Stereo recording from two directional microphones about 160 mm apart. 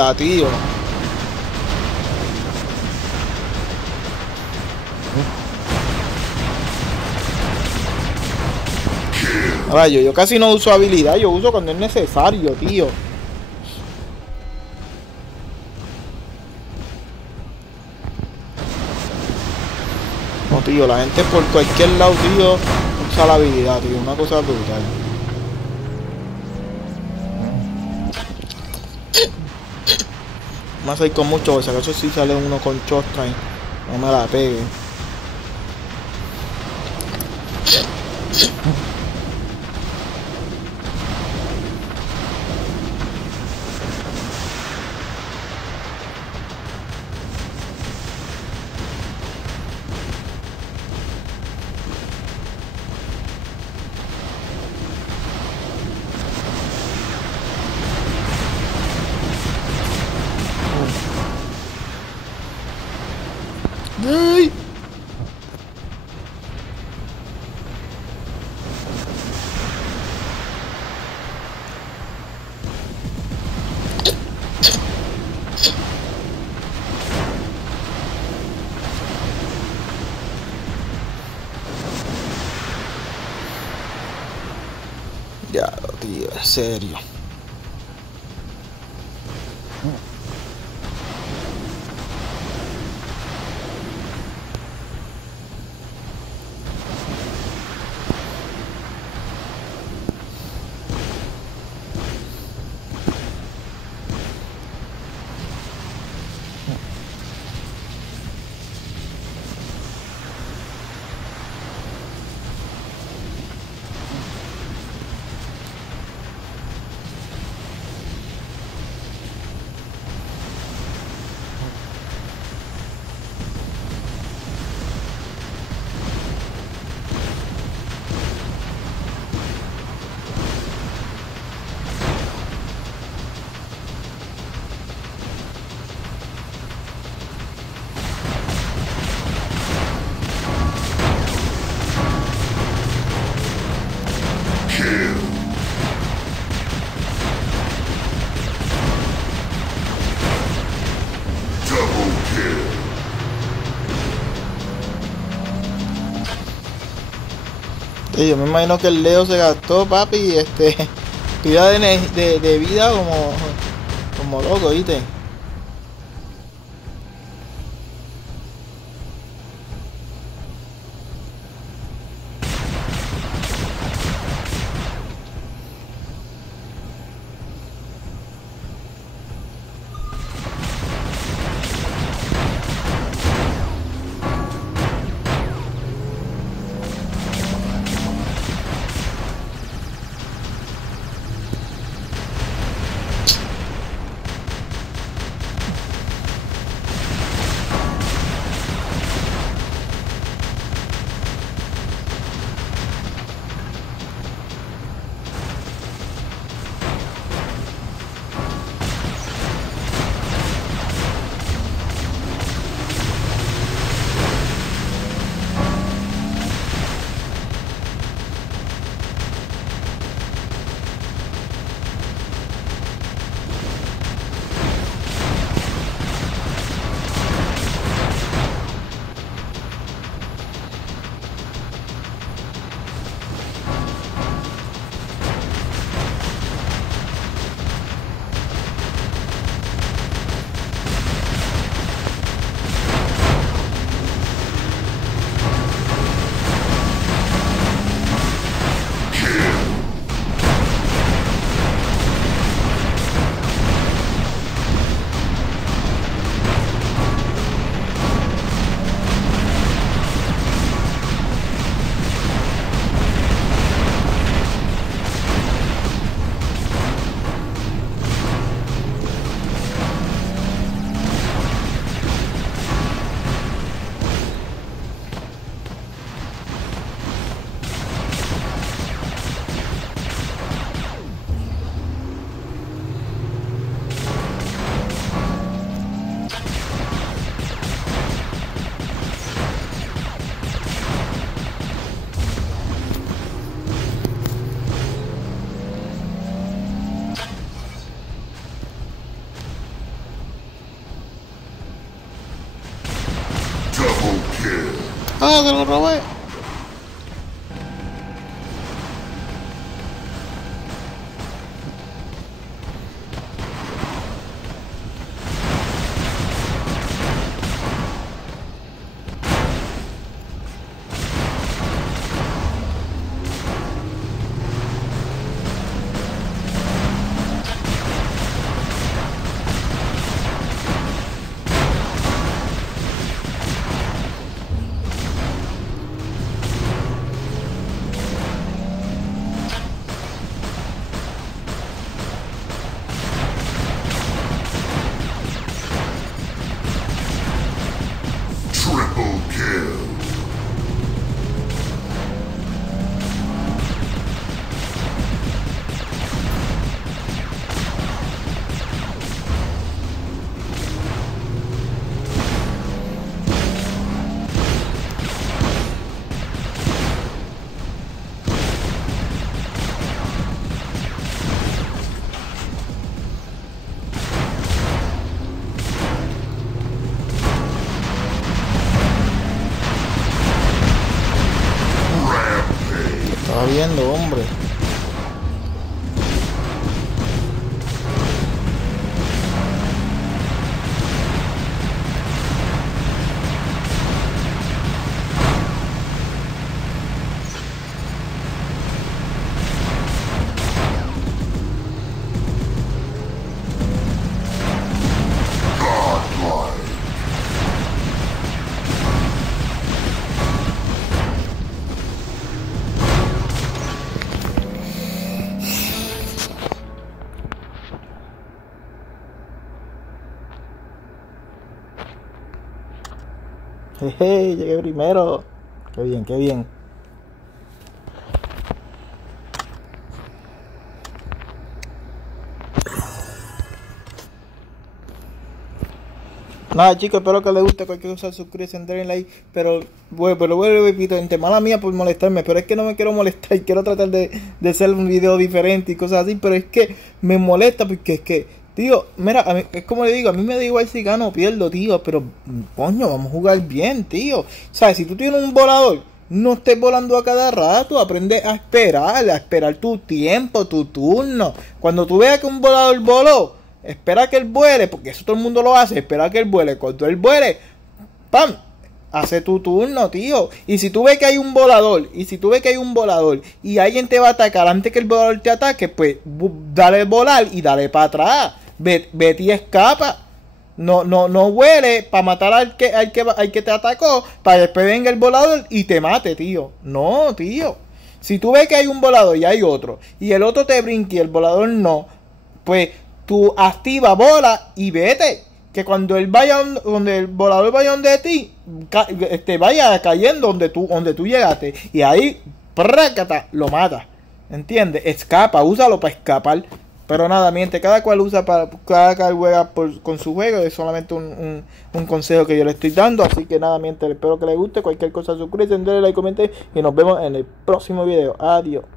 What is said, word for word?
Tío. Ahora, yo, yo casi no uso habilidad, yo uso cuando es necesario, tío. No, tío, la gente por cualquier lado, tío, usa la habilidad, tío, una cosa brutal. Más hay con mucho, porque si acaso sí sale uno con chostra y no me la pegue. ¡Ay! Ya, tío, en serio. Sí, yo me imagino que el Leo se gastó, papi, este, pila de, de, de vida como, como loco, ¿viste? Ah, se lo robé. Estaba viendo, hombre. Jeje, llegué primero. Qué bien, qué bien. Nada, chicos, espero que les guste. Cualquier cosa, suscríbanse, denle like. Pero bueno, pero bueno, repito, gente, mala mía por molestarme. Pero es que no me quiero molestar. Quiero tratar de, de hacer un video diferente y cosas así. Pero es que me molesta porque es que, tío, mira, a mí, es como le digo, a mí me da igual si gano o pierdo, tío. Pero, coño, vamos a jugar bien, tío. ¿Sabes? Si tú tienes un volador, no estés volando a cada rato. Aprende a esperar, a esperar tu tiempo, tu turno. Cuando tú veas que un volador voló, espera que él vuele, porque eso todo el mundo lo hace. Espera que él vuele. Cuando él vuele, ¡pam! Hace tu turno, tío. Y si tú ves que hay un volador, y si tú ves que hay un volador, y alguien te va a atacar antes que el volador te ataque, pues dale volar y dale para atrás. Vete y escapa. No, no, no vuele para matar al que, al que, al que te atacó, para que después venga el volador y te mate, tío. No, tío. Si tú ves que hay un volador y hay otro, y el otro te brinca y el volador no, pues tú activa bola y vete. Que cuando él vaya, donde el volador vaya donde ti, este, vaya cayendo donde tú, donde tú llegaste. Y ahí, prácata, lo mata. ¿Entiendes? Escapa, úsalo para escapar. Pero nada, miente, cada cual usa para, cada cual juega por, con su juego. Es solamente un, un, un consejo que yo le estoy dando. Así que nada, miente, espero que les guste. Cualquier cosa, suscríbanse, denle like, comenten y nos vemos en el próximo video. Adiós.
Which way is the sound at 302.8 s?
Centre (ahead or behind).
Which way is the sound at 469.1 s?
Centre (ahead or behind).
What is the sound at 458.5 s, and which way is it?
Speech, 10° left (ahead or behind).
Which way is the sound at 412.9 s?
Centre (ahead or behind).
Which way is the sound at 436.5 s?
10° right (ahead or behind).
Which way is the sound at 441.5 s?
5° left (ahead or behind).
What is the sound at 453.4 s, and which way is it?
Speech, 5° left (ahead or behind).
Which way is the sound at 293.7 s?
Centre (ahead or behind).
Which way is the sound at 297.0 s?
Centre (ahead or behind).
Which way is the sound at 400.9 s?
Centre (ahead or behind).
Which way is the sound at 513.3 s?
55° right (ahead or behind).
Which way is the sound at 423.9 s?
45° right (ahead or behind).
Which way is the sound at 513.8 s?
45° right (ahead or behind).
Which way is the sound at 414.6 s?
Centre (ahead or behind).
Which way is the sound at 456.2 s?
15° left (ahead or behind).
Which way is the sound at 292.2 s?
Centre (ahead or behind).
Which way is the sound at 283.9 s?
Centre (ahead or behind).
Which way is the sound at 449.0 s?
5° right (ahead or behind).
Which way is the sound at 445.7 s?
45° left (ahead or behind).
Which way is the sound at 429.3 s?
Centre (ahead or behind).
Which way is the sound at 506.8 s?
20° left (ahead or behind).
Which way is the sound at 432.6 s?
Centre (ahead or behind).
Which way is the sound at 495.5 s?
5° left (ahead or behind).